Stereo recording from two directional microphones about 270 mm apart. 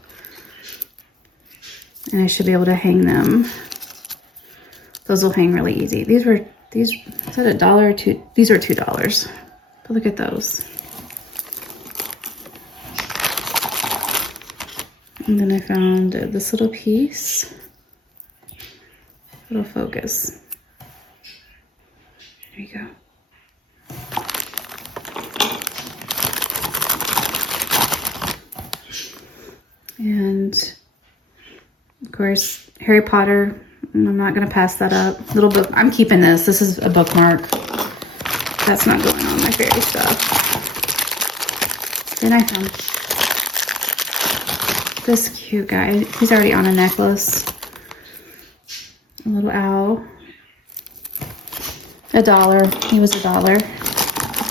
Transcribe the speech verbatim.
And I should be able to hang them. Those will hang really easy. These were, these, is that a dollar or two? These are two dollars. But look at those. And then I found this little piece. It'll focus. There you go. And of course, Harry Potter. I'm not gonna pass that up. Little book. I'm keeping this. This is a bookmark. That's not going on my fairy stuff. Then I found this cute guy. He's already on a necklace. A little owl. A dollar. He was a dollar.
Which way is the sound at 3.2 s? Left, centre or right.
Centre.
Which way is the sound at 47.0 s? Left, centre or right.
Centre.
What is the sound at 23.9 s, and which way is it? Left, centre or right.
Crushing, centre.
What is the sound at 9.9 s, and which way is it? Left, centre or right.
Crumpling, centre.